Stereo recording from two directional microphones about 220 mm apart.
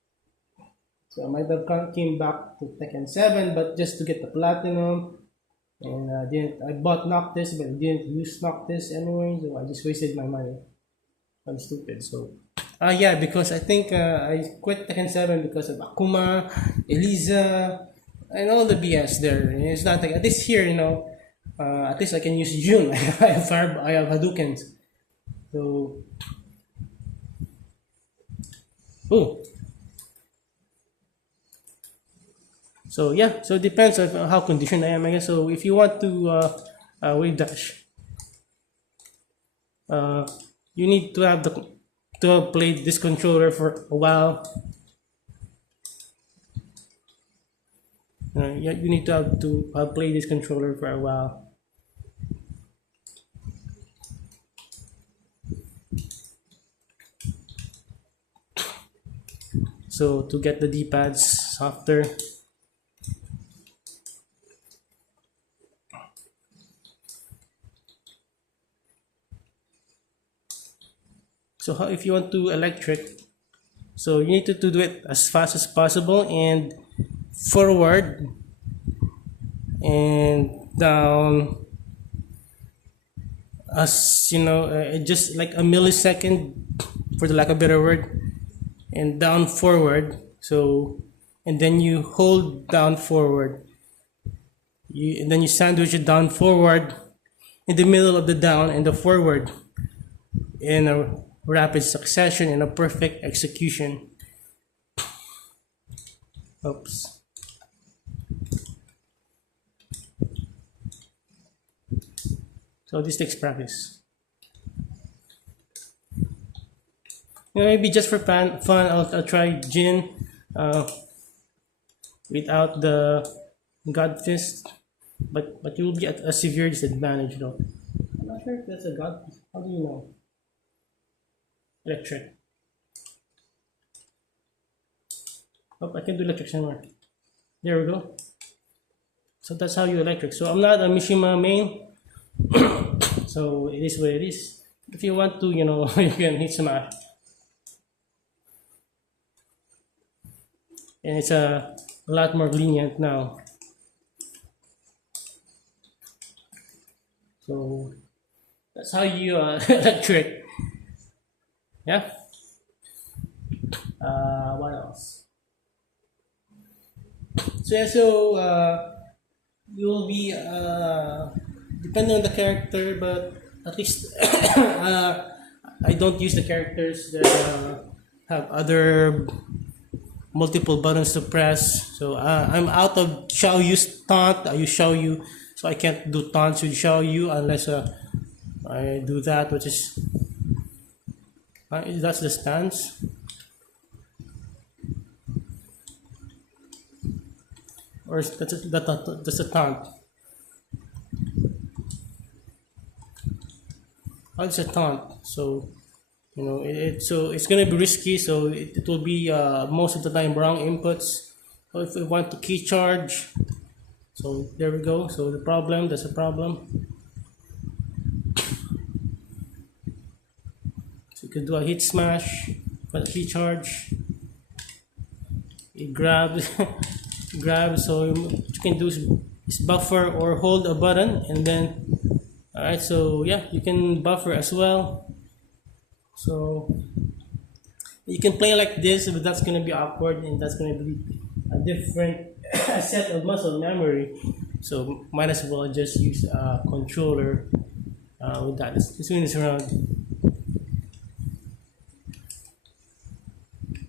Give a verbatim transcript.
So I might have come, came back to Tekken seven, but just to get the platinum. And I didn't. I bought Noctis, but I didn't use Noctis anyway, so I just wasted my money. I'm stupid. So, ah uh, yeah, because I think uh, I quit Tekken seven because of Akuma, Eliza, and all the B S there. It's not like at least here, you know. Uh, at least I can use Jun. I have Fire, I have Hadoukens. So, oh. So yeah, so it depends on how conditioned I am, I guess. So if you want to uh, uh, wave dash, uh, you need to have the to have played this controller for a while. Uh, yeah, you need to have to have played this controller for a while. So to get the D-pads softer. So how, if you want to electric, so you need to, to do it as fast as possible and forward and down as you know, uh, just like a millisecond for the lack of a better word, and down forward. So and then you hold down forward, you and then you sandwich it down forward in the middle of the down and the forward in a rapid succession and a perfect execution. Oops. So this takes practice. You know, maybe just for fun, fun I'll, I'll try Jin uh, without the God Fist, but but you will be at a severe disadvantage though. I'm not sure if that's a God Fist. How do you know? Electric. Oh, I can do electric somewhere. There we go. So that's how you electric. So I'm not a Mishima main. So it is what it is. If you want to, you know, you can hit smash. And it's a, a lot more lenient now. So that's how you uh, electric. Yeah. Uh, what else? So yeah, so uh, you will be uh, depending on the character, but at least uh, I don't use the characters that uh, have other multiple buttons to press. So uh, I'm out of Xiaoyu's taunt. I use Xiaoyu, so I can't do taunts with Xiaoyu unless uh, I do that, which is. Uh, that's the stance. Or that's a, that, that, that's a taunt. Oh, it's a taunt. So, you know, it, it so it's gonna be risky. So it, it will be uh, most of the time wrong inputs. So if we want to key charge, so there we go. So the problem, that's a problem. You can do a hit smash, but a key charge. It grabs, grabs. So what you can do is, is buffer or hold a button, and then, all right. So yeah, you can buffer as well. So you can play like this, but that's gonna be awkward, and that's gonna be a different set of muscle memory. So might as well just use a controller uh, with that. Let's win this round.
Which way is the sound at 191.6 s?
35° left (ahead or behind).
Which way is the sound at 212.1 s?
35° left (ahead or behind).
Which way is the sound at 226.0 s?
35° left (ahead or behind).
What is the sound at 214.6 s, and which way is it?
A man's voice, 35° left (ahead or behind).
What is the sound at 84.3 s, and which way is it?
Speech, 45° left (ahead or behind).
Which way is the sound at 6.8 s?
40° left (ahead or behind).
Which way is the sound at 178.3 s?
40° left (ahead or behind).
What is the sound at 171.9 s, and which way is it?
Speech, 25° left (ahead or behind).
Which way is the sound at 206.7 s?
35° left (ahead or behind).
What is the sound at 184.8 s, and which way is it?
Speech, 35° left (ahead or behind).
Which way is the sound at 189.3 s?
35° left (ahead or behind).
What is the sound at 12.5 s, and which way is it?
Speech, 50° left (ahead or behind).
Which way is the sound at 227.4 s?
40° left (ahead or behind).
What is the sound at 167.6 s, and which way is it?
Speech, 50° left (ahead or behind).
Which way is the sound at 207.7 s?
35° left (ahead or behind).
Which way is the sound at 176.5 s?
45° left (ahead or behind).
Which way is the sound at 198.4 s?
35° left (ahead or behind).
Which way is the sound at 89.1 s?
45° left (ahead or behind).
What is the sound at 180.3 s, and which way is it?
A man's voice, 35° left (ahead or behind).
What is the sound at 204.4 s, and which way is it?
Speech, 35° left (ahead or behind).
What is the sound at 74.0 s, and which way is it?
Speech, 50° left (ahead or behind).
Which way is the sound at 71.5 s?
50° left (ahead or behind).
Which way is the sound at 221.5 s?
35° left (ahead or behind).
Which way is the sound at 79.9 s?
45° left (ahead or behind).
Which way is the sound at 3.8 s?
40° left (ahead or behind).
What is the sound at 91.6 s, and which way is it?
Speech, 45° left (ahead or behind).